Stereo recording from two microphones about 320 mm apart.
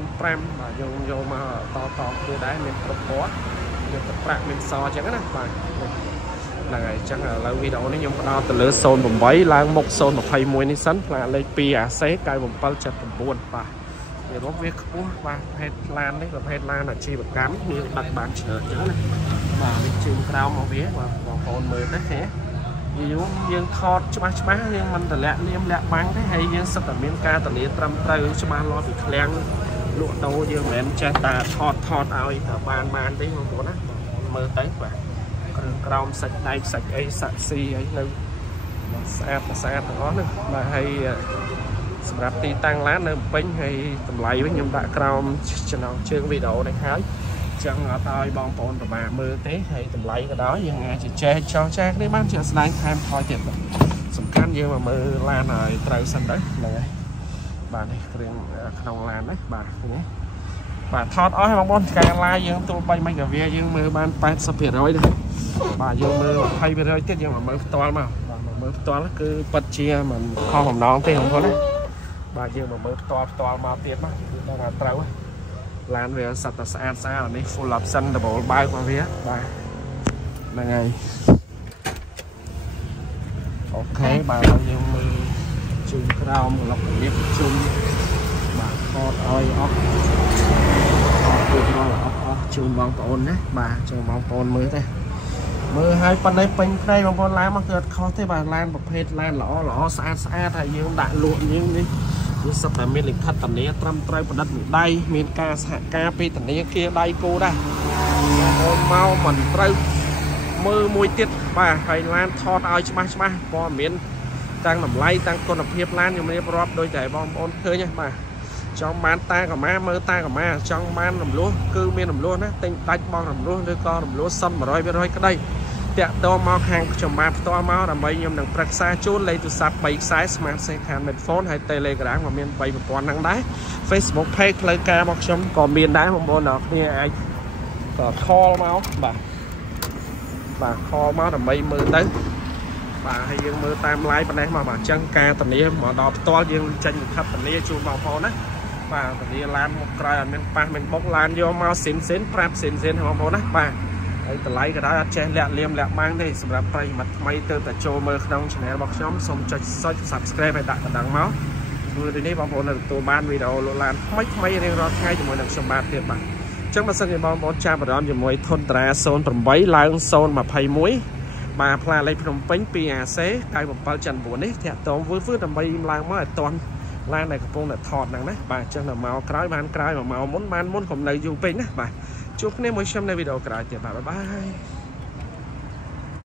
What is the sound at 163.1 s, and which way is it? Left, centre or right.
Speech, centre.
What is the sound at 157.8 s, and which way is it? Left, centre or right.
Speech, centre.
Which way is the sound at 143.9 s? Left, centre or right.
Centre.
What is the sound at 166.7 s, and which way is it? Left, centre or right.
Speech, centre.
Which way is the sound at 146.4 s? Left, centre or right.
Centre.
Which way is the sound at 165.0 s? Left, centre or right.
Left.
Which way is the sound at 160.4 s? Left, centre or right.
Centre.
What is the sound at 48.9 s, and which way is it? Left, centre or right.
Speech, centre.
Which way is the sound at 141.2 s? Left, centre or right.
Centre.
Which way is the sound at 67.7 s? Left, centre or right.
Centre.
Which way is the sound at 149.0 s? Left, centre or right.
Centre.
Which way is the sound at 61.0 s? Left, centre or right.
Centre.